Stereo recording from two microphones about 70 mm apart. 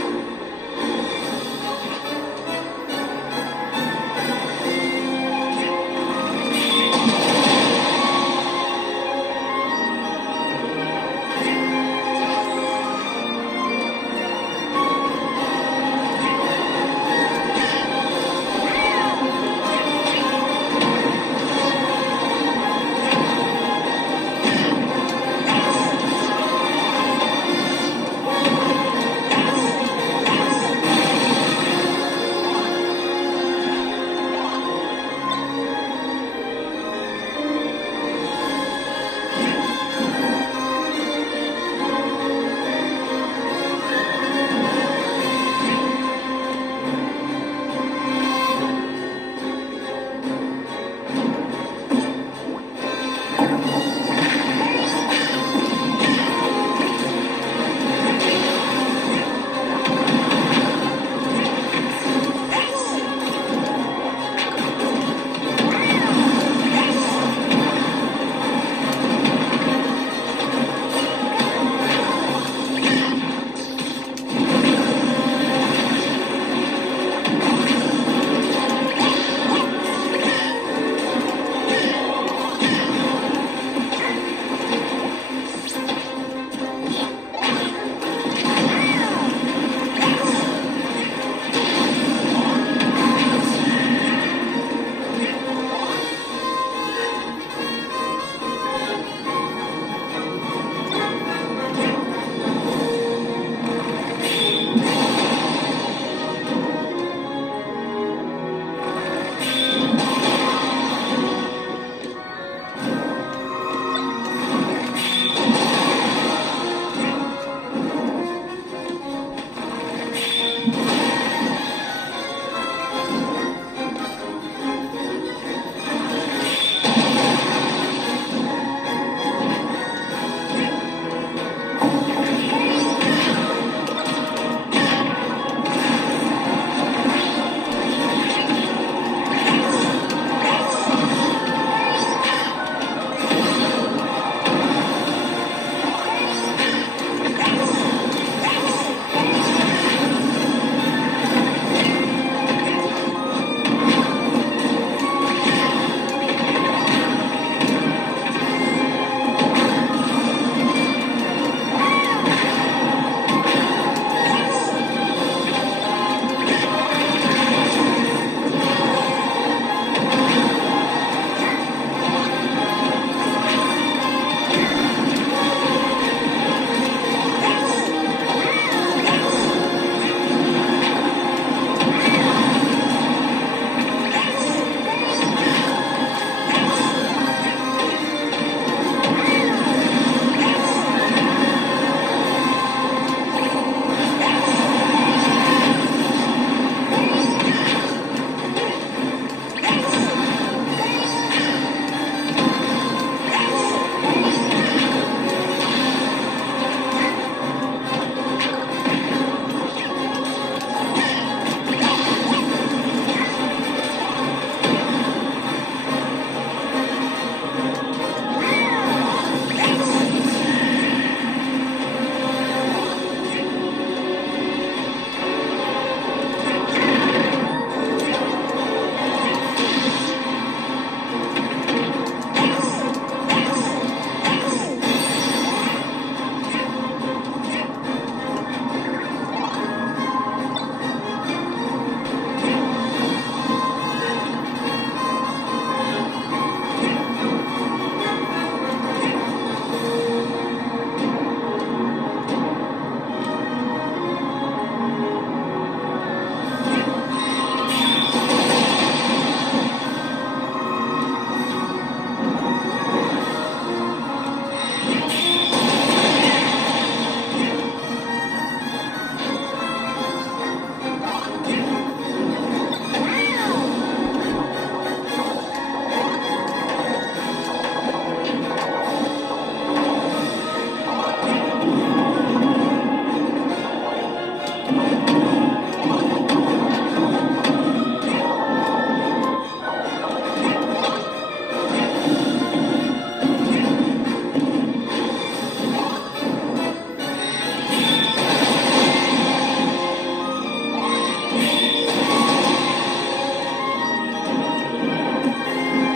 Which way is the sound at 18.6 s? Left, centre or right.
Right.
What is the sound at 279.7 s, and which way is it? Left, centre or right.
Music, right.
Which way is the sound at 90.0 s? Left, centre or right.
Right.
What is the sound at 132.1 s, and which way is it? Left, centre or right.
Music, right.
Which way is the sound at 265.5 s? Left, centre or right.
Right.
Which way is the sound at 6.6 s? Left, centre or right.
Right.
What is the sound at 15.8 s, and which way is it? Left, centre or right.
Music, right.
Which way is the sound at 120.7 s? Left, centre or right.
Right.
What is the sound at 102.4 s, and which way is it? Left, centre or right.
Music, right.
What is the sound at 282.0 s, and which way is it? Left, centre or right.
Music, right.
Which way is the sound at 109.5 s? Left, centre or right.
Right.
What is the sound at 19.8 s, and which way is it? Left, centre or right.
Train, right.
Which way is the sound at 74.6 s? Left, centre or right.
Right.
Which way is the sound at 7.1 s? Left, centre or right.
Right.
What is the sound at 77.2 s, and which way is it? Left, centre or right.
Music, right.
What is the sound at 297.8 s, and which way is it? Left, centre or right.
Music, right.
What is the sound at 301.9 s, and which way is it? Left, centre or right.
Train, right.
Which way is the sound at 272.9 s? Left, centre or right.
Right.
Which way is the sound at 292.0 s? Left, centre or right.
Left.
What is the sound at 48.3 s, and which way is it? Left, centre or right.
Music, right.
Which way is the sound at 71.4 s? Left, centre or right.
Right.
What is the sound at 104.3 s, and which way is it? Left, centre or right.
Music, right.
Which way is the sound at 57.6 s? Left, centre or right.
Right.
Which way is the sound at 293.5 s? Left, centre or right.
Right.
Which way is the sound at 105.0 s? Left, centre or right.
Right.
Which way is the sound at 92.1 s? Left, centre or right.
Right.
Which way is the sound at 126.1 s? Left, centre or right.
Right.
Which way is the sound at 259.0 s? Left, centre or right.
Right.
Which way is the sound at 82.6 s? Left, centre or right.
Right.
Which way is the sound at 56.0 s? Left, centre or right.
Right.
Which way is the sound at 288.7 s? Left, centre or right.
Centre.